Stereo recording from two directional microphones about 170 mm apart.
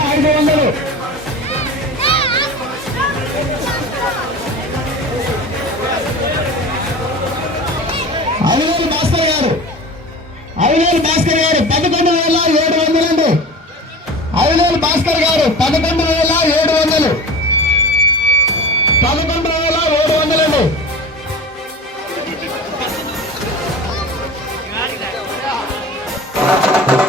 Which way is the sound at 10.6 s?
45° right (ahead or behind).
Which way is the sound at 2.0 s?
35° left (ahead or behind).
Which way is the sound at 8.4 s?
25° right (ahead or behind).